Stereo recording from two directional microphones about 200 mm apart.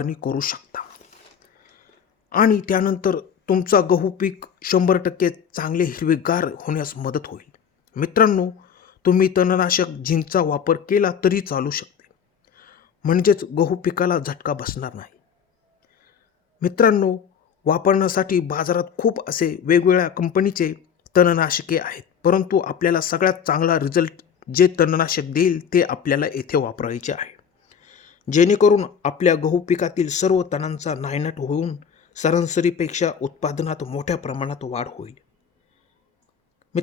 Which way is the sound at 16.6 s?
45° left (ahead or behind).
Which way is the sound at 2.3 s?
45° left (ahead or behind).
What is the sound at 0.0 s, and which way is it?
A woman's voice, 45° left (ahead or behind).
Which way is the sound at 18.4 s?
45° left (ahead or behind).